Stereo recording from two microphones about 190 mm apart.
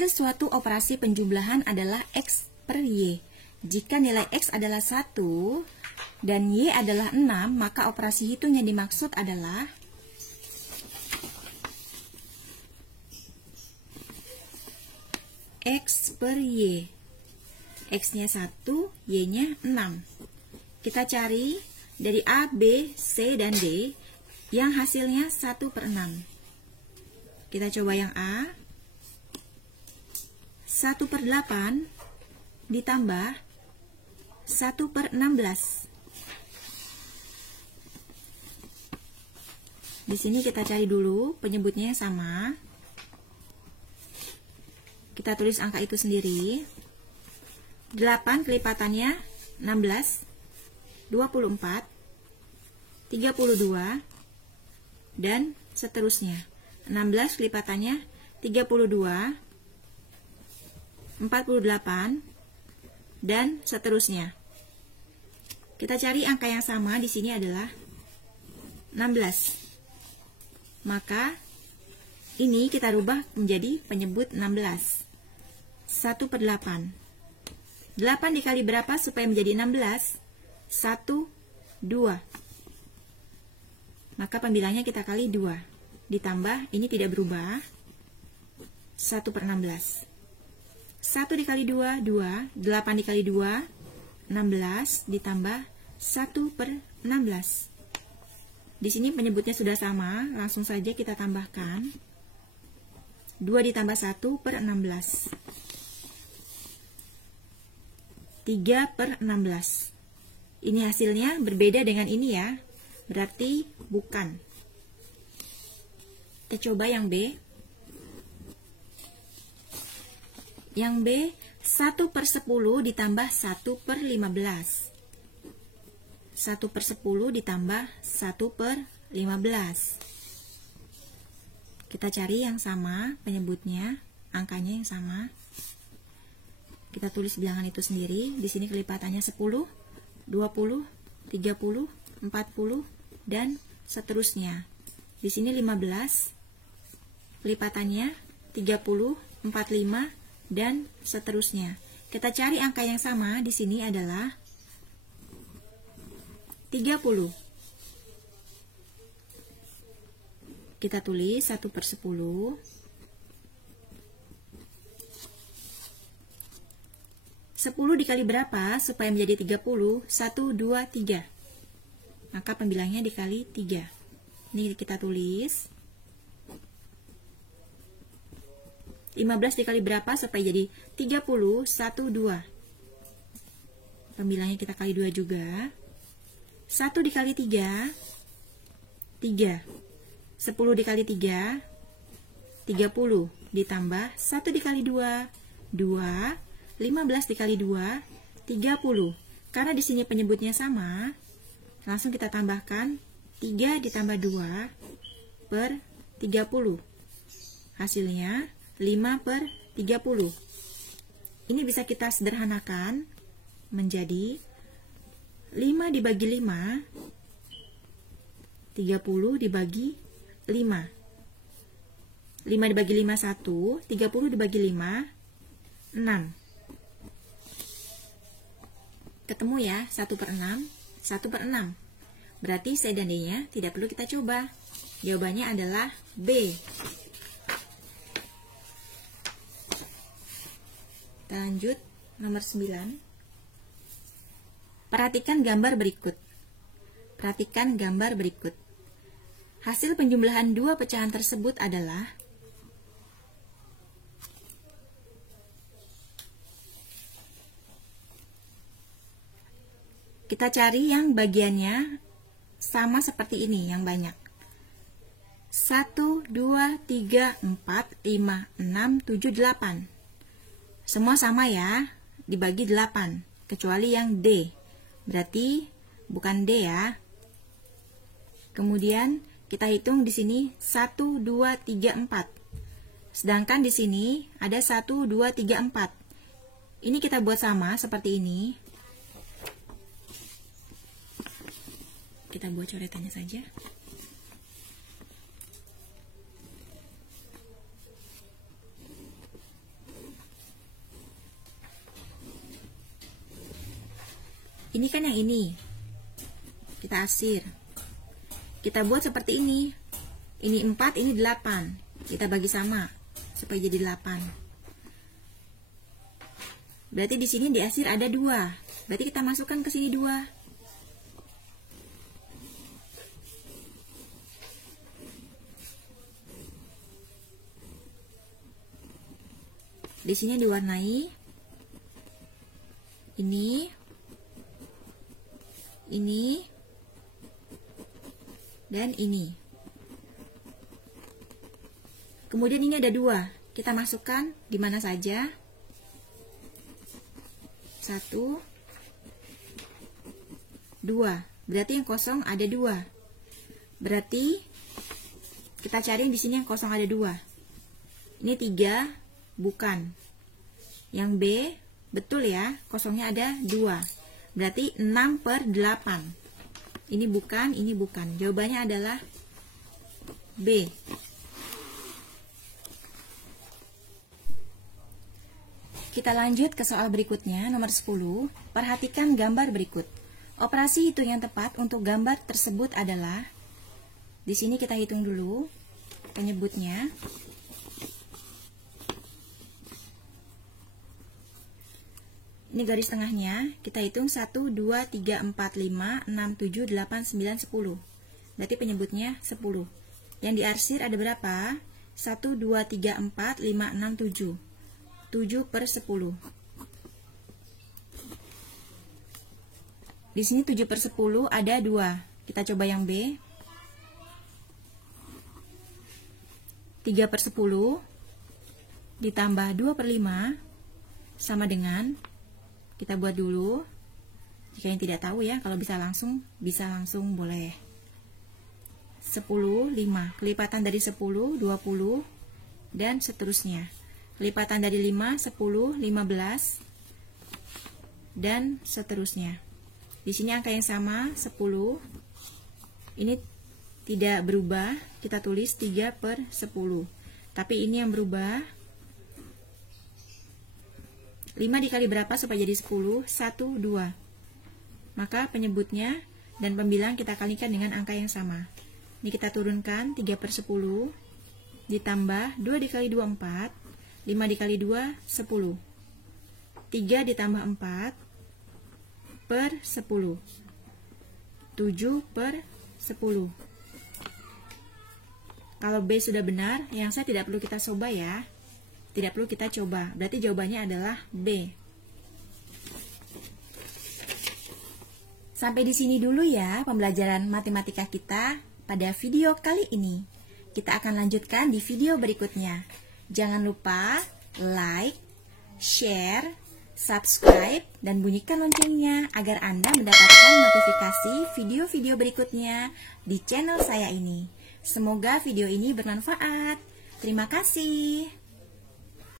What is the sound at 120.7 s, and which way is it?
Speech, 55° right (ahead or behind).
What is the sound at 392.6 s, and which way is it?
Speech, 55° right (ahead or behind).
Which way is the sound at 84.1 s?
55° right (ahead or behind).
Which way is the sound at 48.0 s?
60° right (ahead or behind).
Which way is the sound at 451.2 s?
60° right (ahead or behind).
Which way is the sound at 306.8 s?
60° right (ahead or behind).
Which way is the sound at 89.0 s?
65° right (ahead or behind).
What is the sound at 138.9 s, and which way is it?
Speech, 60° right (ahead or behind).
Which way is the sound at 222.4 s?
65° right (ahead or behind).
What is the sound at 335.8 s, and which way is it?
A woman's voice, 55° right (ahead or behind).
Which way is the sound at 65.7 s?
60° right (ahead or behind).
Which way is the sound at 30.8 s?
60° right (ahead or behind).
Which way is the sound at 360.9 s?
60° right (ahead or behind).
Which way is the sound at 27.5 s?
60° right (ahead or behind).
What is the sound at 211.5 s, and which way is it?
Speech, 60° right (ahead or behind).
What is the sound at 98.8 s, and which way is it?
Speech, 60° right (ahead or behind).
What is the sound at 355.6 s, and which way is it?
Speech, 60° right (ahead or behind).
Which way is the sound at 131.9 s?
60° right (ahead or behind).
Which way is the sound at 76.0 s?
60° right (ahead or behind).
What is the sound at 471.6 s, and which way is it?
Speech, 60° right (ahead or behind).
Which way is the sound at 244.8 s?
55° right (ahead or behind).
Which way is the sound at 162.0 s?
60° right (ahead or behind).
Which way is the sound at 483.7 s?
45° right (ahead or behind).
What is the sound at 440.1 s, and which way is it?
Speech, 60° right (ahead or behind).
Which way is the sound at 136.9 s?
65° right (ahead or behind).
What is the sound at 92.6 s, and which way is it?
Speech, 60° right (ahead or behind).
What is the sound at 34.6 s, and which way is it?
Speech, 60° right (ahead or behind).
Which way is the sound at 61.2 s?
65° right (ahead or behind).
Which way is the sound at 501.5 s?
50° right (ahead or behind).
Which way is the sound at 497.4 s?
50° right (ahead or behind).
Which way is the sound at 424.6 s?
60° right (ahead or behind).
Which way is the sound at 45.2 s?
60° right (ahead or behind).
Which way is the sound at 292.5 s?
55° right (ahead or behind).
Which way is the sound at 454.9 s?
60° right (ahead or behind).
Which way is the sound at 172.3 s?
60° right (ahead or behind).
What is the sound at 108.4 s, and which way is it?
Speech, 60° right (ahead or behind).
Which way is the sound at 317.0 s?
60° right (ahead or behind).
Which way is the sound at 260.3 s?
60° right (ahead or behind).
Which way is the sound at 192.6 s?
65° right (ahead or behind).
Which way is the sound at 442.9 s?
55° right (ahead or behind).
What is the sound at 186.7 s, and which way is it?
Speech, 60° right (ahead or behind).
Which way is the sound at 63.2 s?
60° right (ahead or behind).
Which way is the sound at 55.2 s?
65° right (ahead or behind).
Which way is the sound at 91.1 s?
60° right (ahead or behind).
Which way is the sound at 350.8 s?
55° right (ahead or behind).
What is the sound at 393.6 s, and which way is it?
Speech, 55° right (ahead or behind).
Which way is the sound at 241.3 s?
50° right (ahead or behind).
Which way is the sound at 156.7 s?
60° right (ahead or behind).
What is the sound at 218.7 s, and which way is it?
A woman's voice, 60° right (ahead or behind).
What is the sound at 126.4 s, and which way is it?
Speech, 60° right (ahead or behind).